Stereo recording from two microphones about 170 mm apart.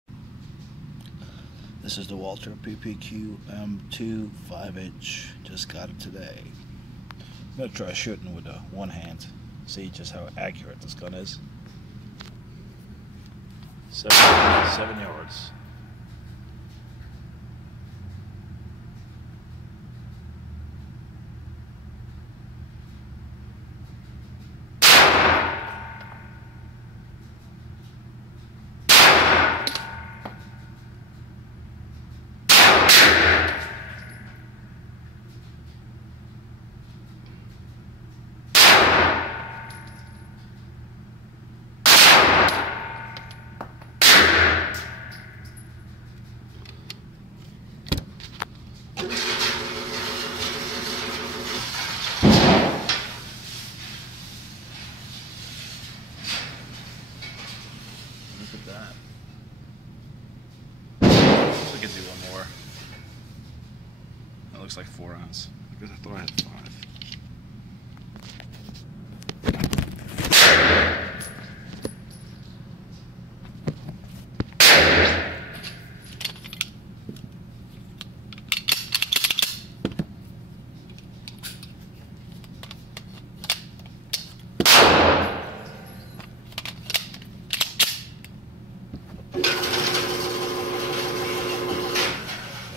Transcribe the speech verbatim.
This is the Walther P P Q M two five inch. Just got it today. I'm going to try shooting with the one hand. See just how accurate this gun is. Seven, seven yards. Look at that. So we can do one more. That looks like four ounce. Because I thought I had five.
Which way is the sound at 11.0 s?
20° right (ahead or behind).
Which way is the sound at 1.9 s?
Centre (ahead or behind).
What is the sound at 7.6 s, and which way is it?
Speech, 5° right (ahead or behind).